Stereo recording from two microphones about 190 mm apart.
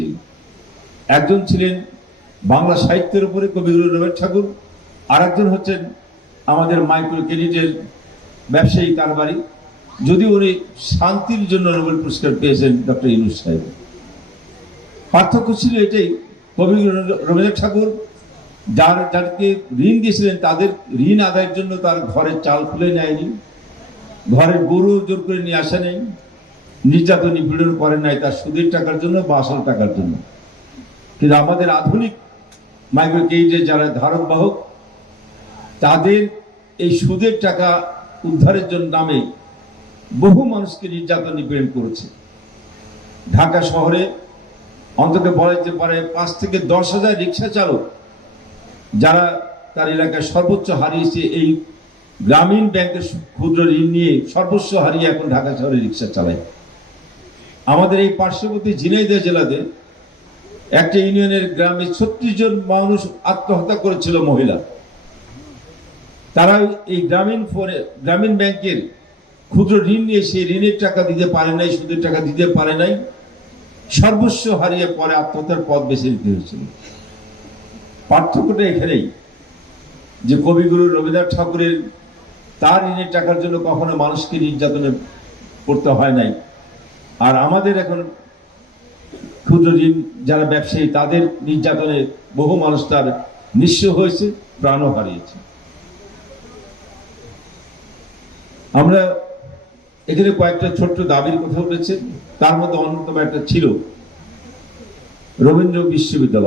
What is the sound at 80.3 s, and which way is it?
A man's voice, 40° right (ahead or behind).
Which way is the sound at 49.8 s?
40° right (ahead or behind).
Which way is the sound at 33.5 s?
40° right (ahead or behind).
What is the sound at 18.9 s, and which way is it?
A man's voice, 40° right (ahead or behind).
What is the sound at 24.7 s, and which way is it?
A man's voice, 35° right (ahead or behind).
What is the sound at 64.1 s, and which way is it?
A man's voice, 40° right (ahead or behind).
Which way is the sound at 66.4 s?
40° right (ahead or behind).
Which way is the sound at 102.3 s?
40° right (ahead or behind).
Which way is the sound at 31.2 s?
40° right (ahead or behind).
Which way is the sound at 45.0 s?
40° right (ahead or behind).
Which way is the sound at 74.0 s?
40° right (ahead or behind).